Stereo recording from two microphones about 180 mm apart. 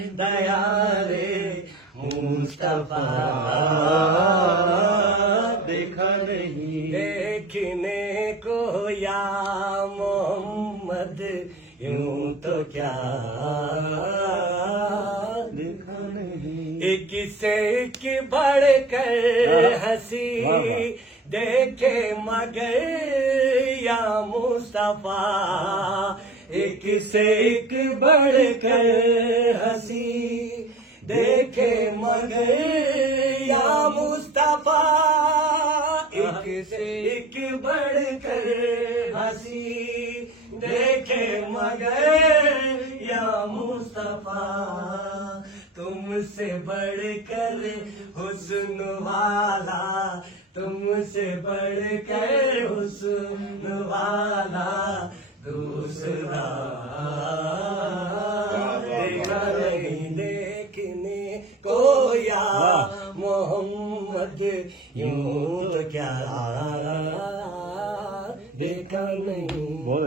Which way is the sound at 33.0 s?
55° right (ahead or behind).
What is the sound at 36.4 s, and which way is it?
Male singing, centre (ahead or behind).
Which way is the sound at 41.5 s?
Centre (ahead or behind).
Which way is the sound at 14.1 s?
65° right (ahead or behind).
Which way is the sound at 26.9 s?
65° right (ahead or behind).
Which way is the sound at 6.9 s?
Centre (ahead or behind).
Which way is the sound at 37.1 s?
65° right (ahead or behind).